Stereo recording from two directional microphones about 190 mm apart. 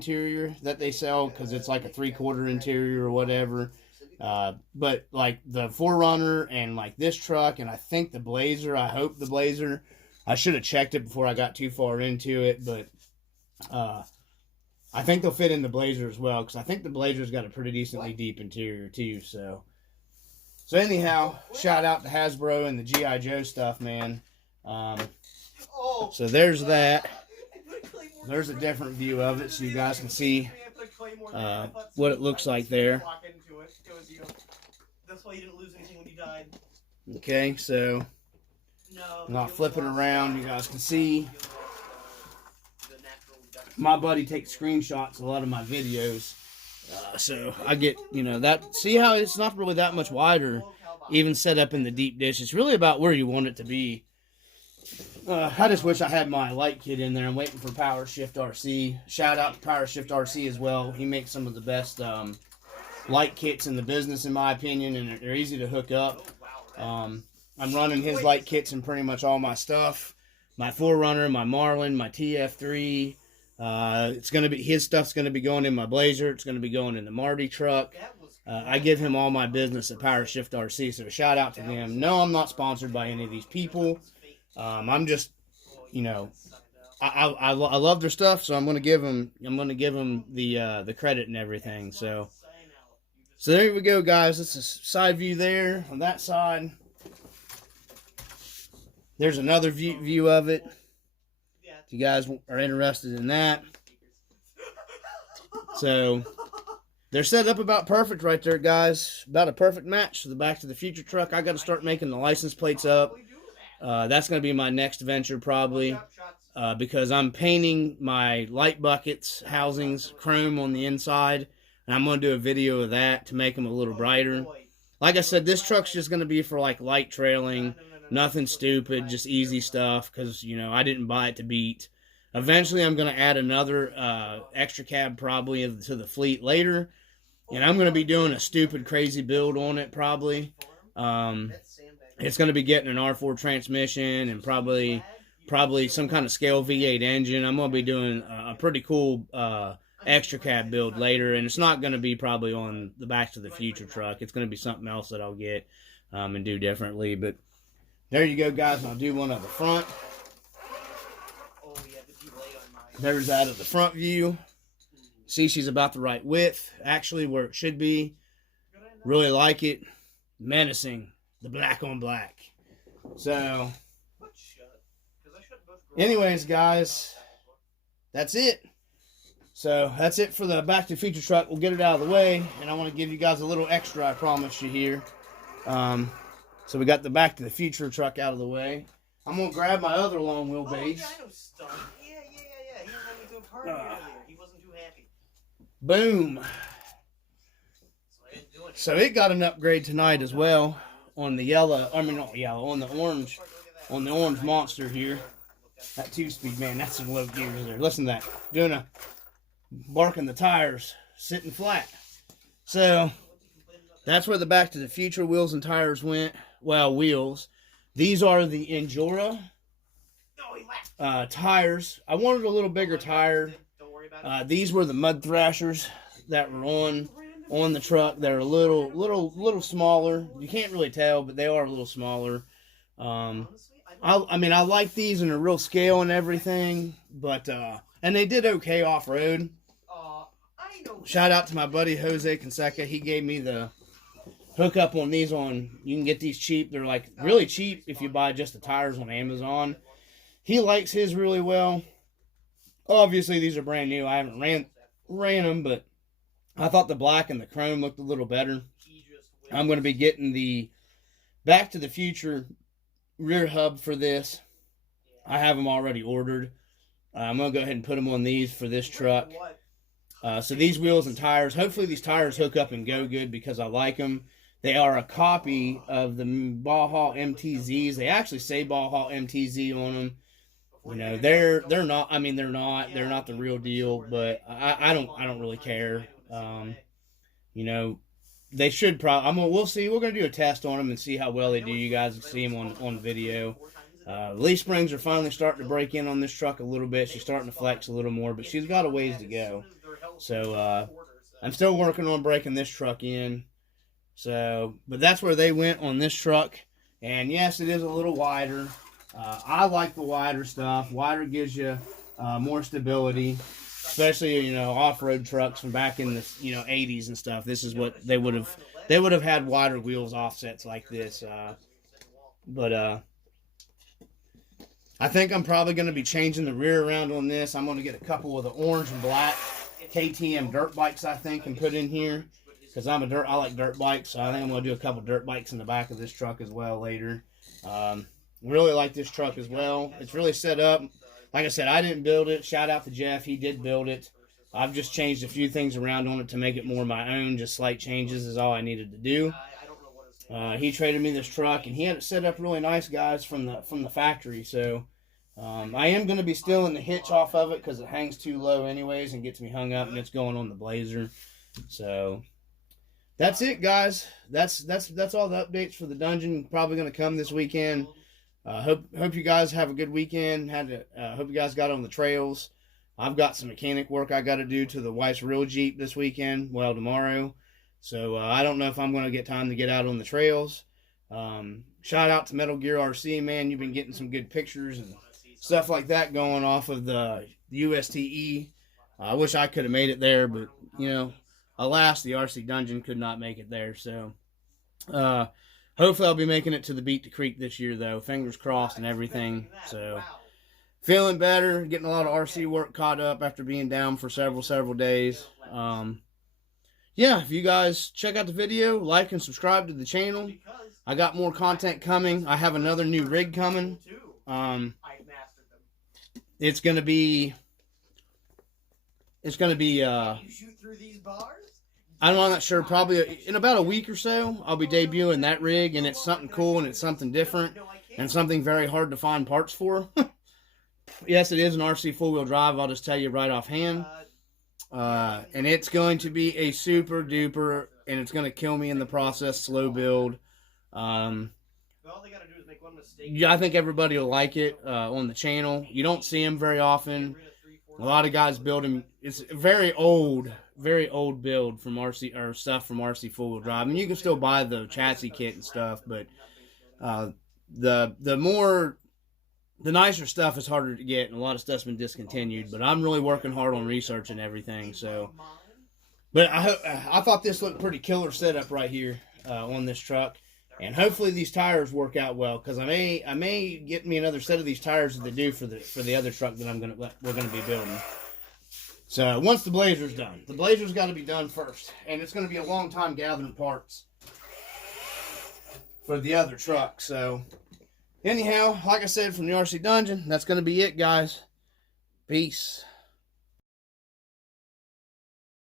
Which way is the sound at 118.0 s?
35° right (ahead or behind).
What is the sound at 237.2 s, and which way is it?
Speech, 40° right (ahead or behind).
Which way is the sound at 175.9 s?
40° right (ahead or behind).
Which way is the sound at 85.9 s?
25° right (ahead or behind).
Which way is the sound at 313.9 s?
40° right (ahead or behind).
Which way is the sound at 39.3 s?
35° right (ahead or behind).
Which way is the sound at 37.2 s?
50° right (ahead or behind).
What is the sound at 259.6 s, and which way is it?
Speech, 40° right (ahead or behind).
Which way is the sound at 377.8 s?
40° right (ahead or behind).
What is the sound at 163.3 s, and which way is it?
Speech, 40° right (ahead or behind).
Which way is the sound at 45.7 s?
25° right (ahead or behind).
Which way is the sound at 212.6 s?
40° right (ahead or behind).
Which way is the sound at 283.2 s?
45° right (ahead or behind).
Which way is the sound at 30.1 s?
35° right (ahead or behind).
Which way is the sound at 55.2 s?
10° right (ahead or behind).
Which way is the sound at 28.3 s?
25° right (ahead or behind).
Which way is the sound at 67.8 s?
35° right (ahead or behind).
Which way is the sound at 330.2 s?
10° right (ahead or behind).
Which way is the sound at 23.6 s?
30° right (ahead or behind).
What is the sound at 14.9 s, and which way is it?
Speech, 30° right (ahead or behind).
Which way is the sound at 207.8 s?
35° right (ahead or behind).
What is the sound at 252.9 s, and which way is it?
Speech, 40° right (ahead or behind).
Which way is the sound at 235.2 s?
10° right (ahead or behind).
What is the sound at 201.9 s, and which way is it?
Speech, 30° right (ahead or behind).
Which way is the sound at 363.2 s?
45° right (ahead or behind).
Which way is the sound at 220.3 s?
40° right (ahead or behind).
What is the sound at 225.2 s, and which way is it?
Speech, 20° left (ahead or behind).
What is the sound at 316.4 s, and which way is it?
Speech, 45° right (ahead or behind).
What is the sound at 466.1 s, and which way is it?
Speech, 40° right (ahead or behind).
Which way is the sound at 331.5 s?
35° right (ahead or behind).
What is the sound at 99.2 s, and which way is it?
Speech, 45° right (ahead or behind).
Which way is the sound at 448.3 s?
30° right (ahead or behind).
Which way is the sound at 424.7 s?
30° right (ahead or behind).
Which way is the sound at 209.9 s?
35° right (ahead or behind).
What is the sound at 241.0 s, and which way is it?
Speech, 45° right (ahead or behind).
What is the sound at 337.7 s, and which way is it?
Speech, 40° right (ahead or behind).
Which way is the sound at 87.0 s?
45° right (ahead or behind).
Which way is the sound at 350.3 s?
45° right (ahead or behind).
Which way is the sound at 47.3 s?
45° right (ahead or behind).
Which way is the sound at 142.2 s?
35° right (ahead or behind).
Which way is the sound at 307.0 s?
40° right (ahead or behind).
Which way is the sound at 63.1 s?
25° right (ahead or behind).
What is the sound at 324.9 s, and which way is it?
Speech, 50° right (ahead or behind).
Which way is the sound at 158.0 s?
45° right (ahead or behind).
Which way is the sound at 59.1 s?
20° right (ahead or behind).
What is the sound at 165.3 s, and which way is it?
Speech, 25° right (ahead or behind).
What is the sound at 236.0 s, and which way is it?
Speech, centre (ahead or behind).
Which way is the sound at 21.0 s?
20° right (ahead or behind).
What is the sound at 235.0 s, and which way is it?
Speech, 25° right (ahead or behind).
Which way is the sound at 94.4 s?
25° right (ahead or behind).